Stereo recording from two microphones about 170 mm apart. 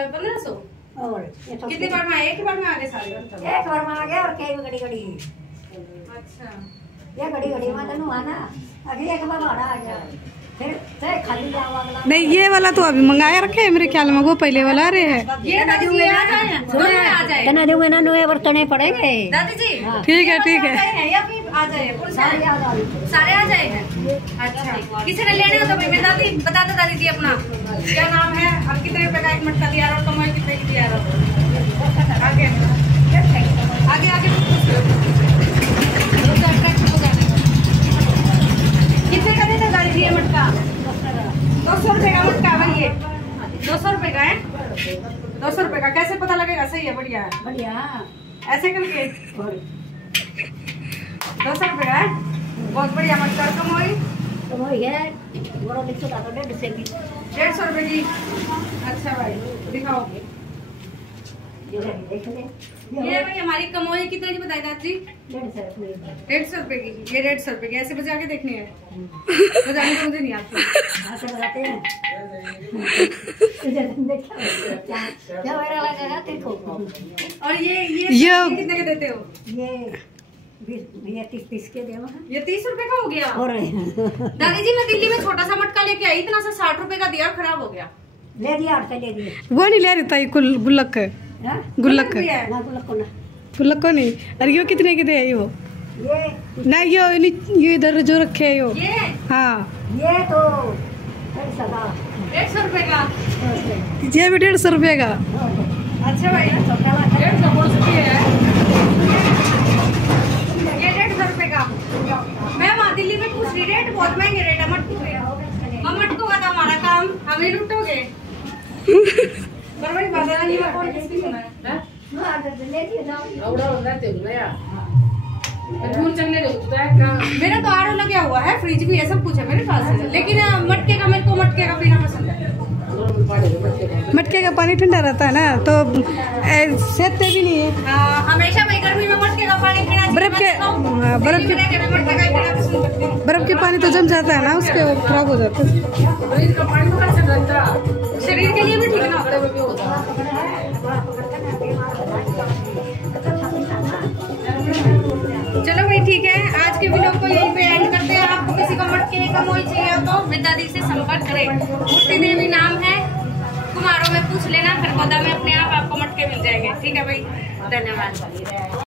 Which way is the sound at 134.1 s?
15° left (ahead or behind).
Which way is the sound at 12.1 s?
10° right (ahead or behind).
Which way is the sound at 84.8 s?
5° right (ahead or behind).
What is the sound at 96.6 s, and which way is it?
A woman's voice, 40° left (ahead or behind).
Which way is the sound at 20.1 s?
Centre (ahead or behind).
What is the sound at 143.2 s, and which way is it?
A woman's voice, 20° right (ahead or behind).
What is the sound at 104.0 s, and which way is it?
Speech, 10° right (ahead or behind).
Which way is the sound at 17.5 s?
35° left (ahead or behind).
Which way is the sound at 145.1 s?
30° right (ahead or behind).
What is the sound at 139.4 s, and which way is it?
A woman's voice, 10° right (ahead or behind).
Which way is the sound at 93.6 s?
35° left (ahead or behind).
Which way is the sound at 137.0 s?
20° left (ahead or behind).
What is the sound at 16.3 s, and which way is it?
A woman's voice, 65° left (ahead or behind).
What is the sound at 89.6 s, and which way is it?
A woman's voice, 15° left (ahead or behind).